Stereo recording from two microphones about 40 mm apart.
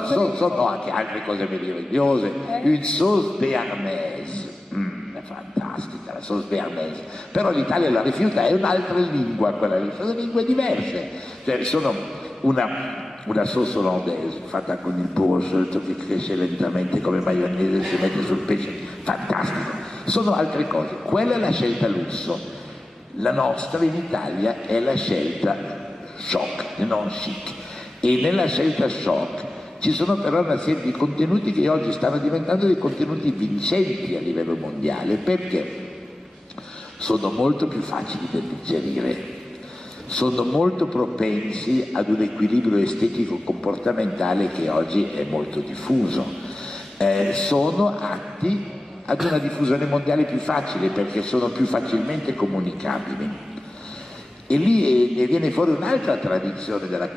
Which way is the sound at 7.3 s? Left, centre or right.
Centre.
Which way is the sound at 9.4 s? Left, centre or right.
Centre.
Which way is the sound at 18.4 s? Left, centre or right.
Centre.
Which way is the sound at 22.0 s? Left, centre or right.
Left.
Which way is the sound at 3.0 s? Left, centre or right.
Centre.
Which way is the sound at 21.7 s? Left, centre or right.
Centre.